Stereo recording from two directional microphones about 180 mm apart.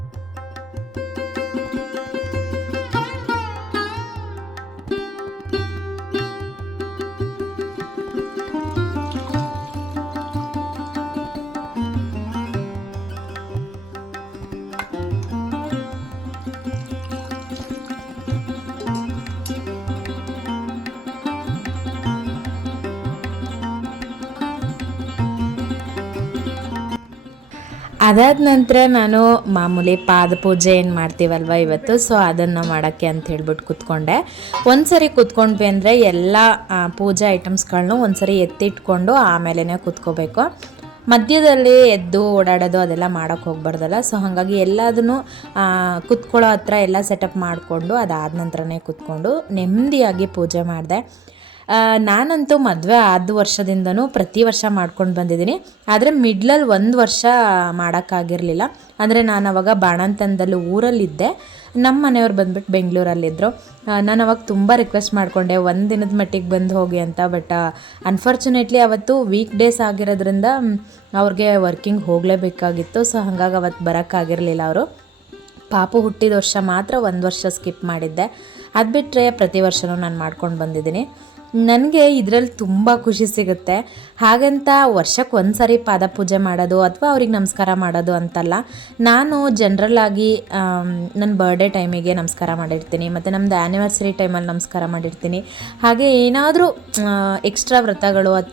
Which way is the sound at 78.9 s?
30° right (ahead or behind).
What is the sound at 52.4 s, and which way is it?
Speech, 20° right (ahead or behind).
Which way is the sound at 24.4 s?
Centre (ahead or behind).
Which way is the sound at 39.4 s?
30° right (ahead or behind).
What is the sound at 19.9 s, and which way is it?
Music, centre (ahead or behind).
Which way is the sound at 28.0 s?
35° right (ahead or behind).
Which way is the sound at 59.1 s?
25° right (ahead or behind).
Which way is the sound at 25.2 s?
Centre (ahead or behind).